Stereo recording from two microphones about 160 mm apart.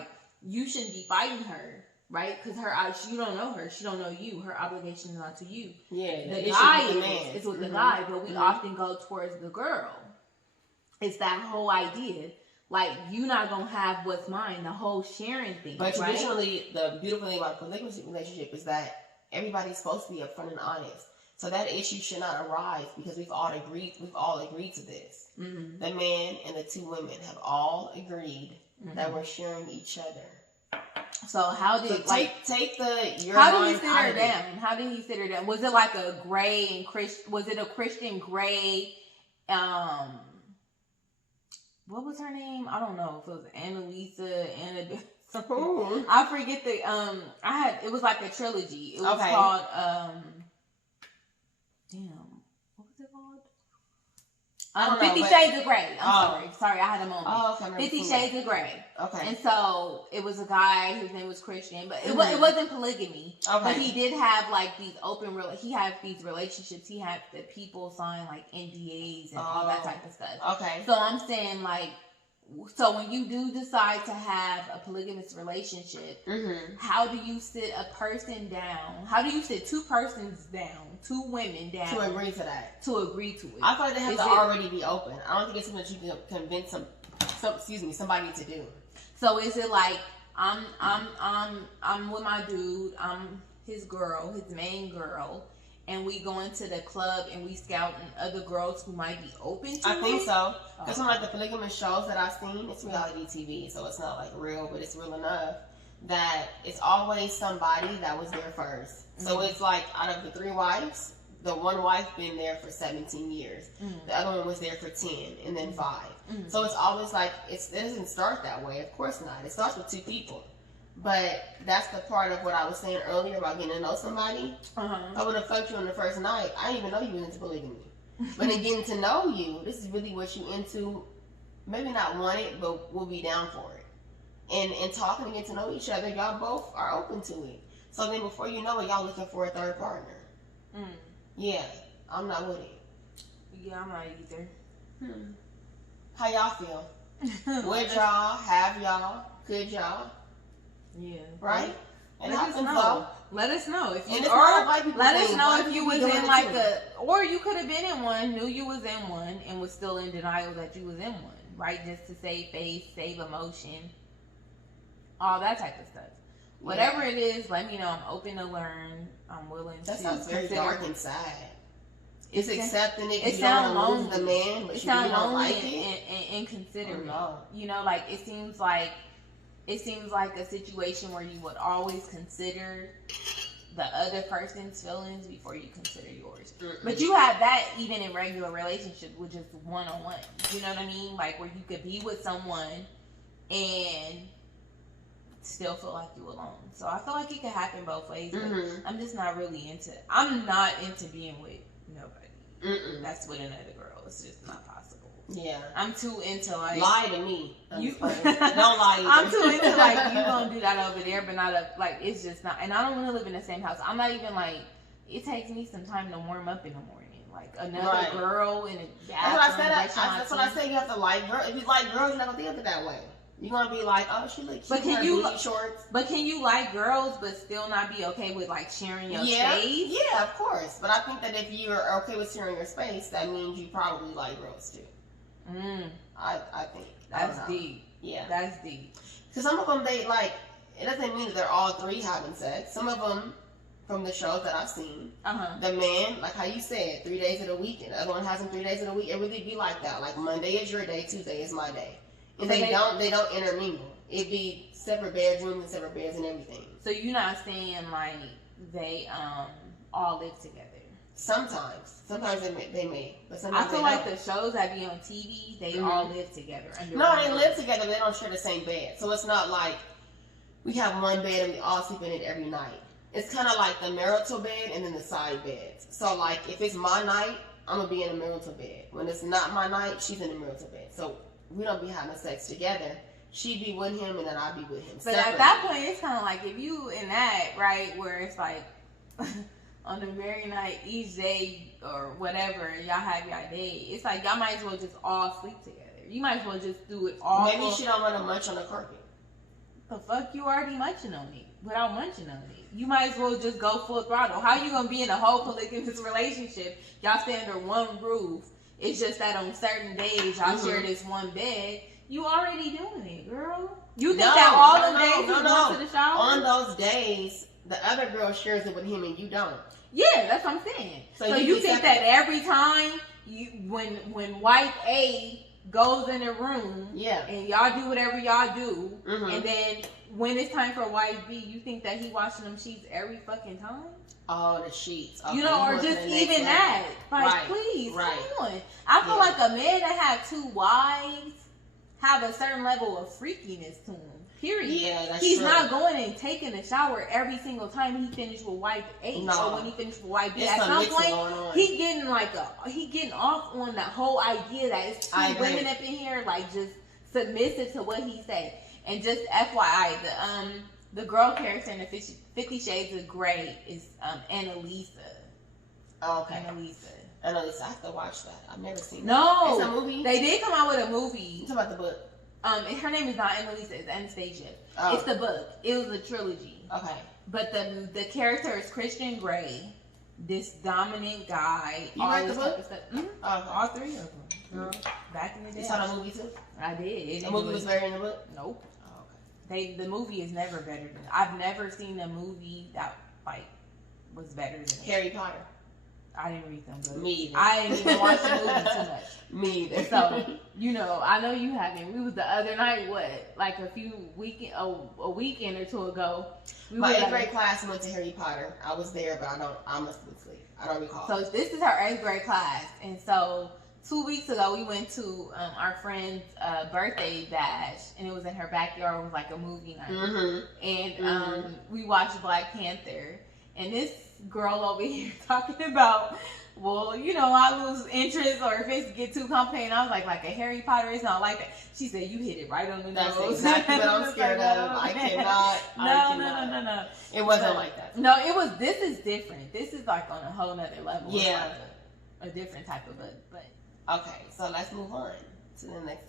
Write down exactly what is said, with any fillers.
you shouldn't be fighting her, right? Because her, you don't know her. She don't know you. Her obligation is not to you. Yeah, the, the guy is, man. is with mm-hmm. the guy, but we mm-hmm. often go towards the girl. It's that whole idea. Like, you not going to have what's mine, the whole sharing thing, But right? traditionally, the beautiful thing about a polygamous relationship is that everybody's supposed to be upfront and honest. So that issue should not arise because we've all agreed, we've all agreed to this. Mm-hmm. The man and the two women have all agreed mm-hmm. that we're sharing each other. So how did, so like, take, take the, your how did he sit her down? How did he sit her down? Was it like a gray and Christ, was it a Christian gray, um... what was her name? I don't know if it was Annalisa, Anna, something. I forget the, um, I had, it was like a trilogy. It was okay. called, um, damn, what was it called? Um, Fifty know, Shades of Grey. I'm oh. sorry. Sorry, I had a moment. Oh, okay. Fifty Shades of Grey. Okay. And so, it was a guy, his name was Christian, but it, mm-hmm. it wasn't polygamy. Okay. But he did have, like, these open, he had these relationships. He had the people sign, like, N D As and oh. all that type of stuff. Okay. So, I'm saying, like, so when you do decide to have a polygamous relationship, mm-hmm. how do you sit a person down? How do you sit two persons down, two women down to agree to that? To agree to it. I feel like they have Is to it, already be open. I don't think it's something that you can convince some, some, excuse me, somebody to do. So is it like I'm, I'm, I'm, I'm with my dude. I'm his girl, his main girl. And we go into the club and we scouting other girls who might be open to I it? think so. Because some oh. like the polygamous shows that I've seen, it's reality T V, so it's not like real, but it's real enough that it's always somebody that was there first. Mm-hmm. So it's like out of the three wives, the one wife been there for seventeen years. Mm-hmm. The other one was there for ten and then five. Mm-hmm. So it's always like, it's, it doesn't start that way. Of course not. It starts with two people. But that's the part of what I was saying earlier about getting to know somebody. Uh-huh. I would have fucked you on the first night. I didn't even know you were into polygamy. But in getting to know you, this is really what you into. Maybe not want it, but we'll be down for it. And and talking and getting to know each other, y'all both are open to it. So then before you know it, y'all looking for a third partner. Mm. Yeah, I'm not with it. Yeah, I'm not either. Hmm. How y'all feel? Would y'all? Have y'all? Could y'all? Yeah. Right? And let us know. So. Let us know if you and are. Let us know if you was in like a, or you could have been in one, knew you was in one, and was still in denial that you was in one, right? Just to save face, save emotion, all that type of stuff. Yeah. Whatever it is, let me know. I'm open to learn. I'm willing that to. That sounds very dark inside. It's, it's accepting it. It sounds lonely. The man, but it sounds lonely like and, and, and inconsiderate. Oh, no. You know, like it seems like. It seems like a situation where you would always consider the other person's feelings before you consider yours. Mm-hmm. But you have that even in regular relationships with just one-on-one. You know what I mean? Like where you could be with someone and still feel like you alone. So I feel like it could happen both ways. But mm-hmm. I'm just not really into it. I'm not into being with nobody. Mm-mm. That's with another girl. It's just not possible. Yeah, I'm too into like lie to me. You don't lie. Either. I'm too into like you gonna do that over there, but not a, like it's just not. And I don't want to live in the same house. I'm not even like it takes me some time to warm up in the morning. Like another right. girl in a bathroom. That's what I said. I, I, that's what I said. You have to like girls. If you like girls, you're not gonna think of it that way. You're gonna be like, oh, she looks cute in her booty shorts. But can you like girls, but still not be okay with like sharing your yeah. space? Yeah, of course. But I think that if you're okay with sharing your space, that means you probably like girls too. Mm. I, I think. That's I deep. Yeah. That's deep. Because some of them, they, like, it doesn't mean that they're all three having sex. Some of them, from the shows that I've seen, uh-huh. the man, like how you said, three days of the week, and the other one has them three days of the week. It really be like that. Like, Monday is your day, Tuesday is my day. And so they, they don't, they don't intermingle. It be separate bedrooms and separate beds and everything. So you're not saying, like, they, um, all live together? Sometimes. Sometimes they may, they may but sometimes I feel they like don't. The shows that be on T V, they mm-hmm. all live together. No, they live together, but they don't share the same bed. So it's not like we have one bed and we all sleep in it every night. It's kind of like the marital bed and then the side beds. So, like, if it's my night, I'm going to be in a marital bed. When it's not my night, she's in the marital bed. So we don't be having sex together. She'd be with him and then I'd be with him. But separately. At that point, it's kind of like if you in that, right, where it's like... on the very night, each day or whatever, y'all have your day. It's like y'all might as well just all sleep together. You might as well just do it all. Maybe she don't want to munch on the carpet. The fuck, you already munching on it without munching on it. You might as well just go full throttle. How you gonna be in a whole polygamous relationship? Y'all stay under one roof. It's just that on certain days y'all mm-hmm. share this one bed. You already doing it, girl. You think no, that all no, the days no, you no, go no. to the shower? On those days, the other girl shares it with him and you don't. Yeah, that's what I'm saying. So, so you, you think that every time you when when wife A goes in the room, yeah, and y'all do whatever y'all do, mm-hmm. and then when it's time for wife B, you think that he washing them sheets every fucking time? Oh, the sheets. Okay. You know, or just even that. Like, right. please, right. come on. I feel yeah. like a man that have two wives have a certain level of freakiness to him. Period. Yeah, that's He's true. not going and taking a shower every single time he finished with wife A. No. Or when he finished with wife B. At some point, he getting like a he getting off on that whole idea that it's two women up in here, like just submissive to what he said. And just F Y I, the um the girl character in the Fifty Shades of Grey is um Annalisa. Oh, okay. Annalisa. Annalisa, I have to watch that. I've never seen that. No, it's a movie. They did come out with a movie. You talking about the book? Um, and her name is not Annalisa, it's Anastasia. Oh. It's the book. It was a trilogy. Okay. But the the character is Christian Grey, this dominant guy. You all read the book? Mm-hmm. Okay. All three of them. Girl, back in the day. You saw the movie too? I did. The movie was better than the book? Nope. Oh, okay. They the movie is never better than. I've never seen a movie that like was better than Harry it. Potter. I didn't read them books. Me either. I didn't even watch the movie too much. Me either. So, you know, I know you haven't. We was the other night, what, like a few weekend, a, a weekend or two ago. We My eighth grade class went to Harry Potter. I was there, but I don't. I must have been asleep. I don't recall. So this is our eighth grade class, and so two weeks ago we went to um, our friend's uh, birthday bash, and it was in her backyard. It was like a movie night, mm-hmm. and mm-hmm. um, we watched Black Panther, and this girl over here talking about, well, you know, I lose interest or if it's get too complicated. I was like, like a Harry Potter is not like that. She said, you hit it right on the nose. That's exactly what I'm scared like, of. I cannot. No, I cannot. no, no, no, no. It wasn't so, like that. No, it was, this is different. This is like on a whole nother level. Yeah. Like a, a different type of book. But. Okay, so let's move on to the next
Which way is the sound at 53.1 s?
15° right (ahead or behind).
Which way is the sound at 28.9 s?
20° left (ahead or behind).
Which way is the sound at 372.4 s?
15° right (ahead or behind).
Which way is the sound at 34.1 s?
15° right (ahead or behind).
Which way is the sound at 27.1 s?
Centre (ahead or behind).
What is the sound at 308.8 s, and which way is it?
A woman's voice, 15° right (ahead or behind).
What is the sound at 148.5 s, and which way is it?
Speech, 20° left (ahead or behind).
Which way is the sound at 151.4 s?
25° left (ahead or behind).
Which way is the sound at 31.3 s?
20° right (ahead or behind).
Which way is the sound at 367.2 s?
20° left (ahead or behind).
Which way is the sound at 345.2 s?
20° right (ahead or behind).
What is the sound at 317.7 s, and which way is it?
A woman's voice, 20° left (ahead or behind).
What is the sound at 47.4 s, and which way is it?
Speech, 20° right (ahead or behind).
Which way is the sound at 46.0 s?
20° right (ahead or behind).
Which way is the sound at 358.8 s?
15° right (ahead or behind).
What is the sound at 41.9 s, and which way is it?
Speech, 20° right (ahead or behind).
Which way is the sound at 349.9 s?
20° right (ahead or behind).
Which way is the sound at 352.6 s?
15° right (ahead or behind).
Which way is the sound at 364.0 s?
15° right (ahead or behind).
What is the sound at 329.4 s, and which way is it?
A woman's voice, 20° right (ahead or behind).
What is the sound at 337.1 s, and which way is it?
A woman's voice, 20° right (ahead or behind).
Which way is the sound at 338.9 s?
15° right (ahead or behind).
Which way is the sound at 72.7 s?
15° right (ahead or behind).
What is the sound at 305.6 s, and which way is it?
A woman's voice, 20° right (ahead or behind).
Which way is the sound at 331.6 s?
15° right (ahead or behind).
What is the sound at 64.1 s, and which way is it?
Speech, 15° right (ahead or behind).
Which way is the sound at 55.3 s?
15° right (ahead or behind).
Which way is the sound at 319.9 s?
15° right (ahead or behind).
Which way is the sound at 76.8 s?
15° right (ahead or behind).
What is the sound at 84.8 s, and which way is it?
Speech, 20° left (ahead or behind).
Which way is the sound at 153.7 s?
20° right (ahead or behind).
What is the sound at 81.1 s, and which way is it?
A woman's voice, 20° right (ahead or behind).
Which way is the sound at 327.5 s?
15° right (ahead or behind).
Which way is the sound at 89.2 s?
15° right (ahead or behind).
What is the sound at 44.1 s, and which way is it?
Speech, 15° right (ahead or behind).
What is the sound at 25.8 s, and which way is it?
Speech, 20° left (ahead or behind).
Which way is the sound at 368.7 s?
20° right (ahead or behind).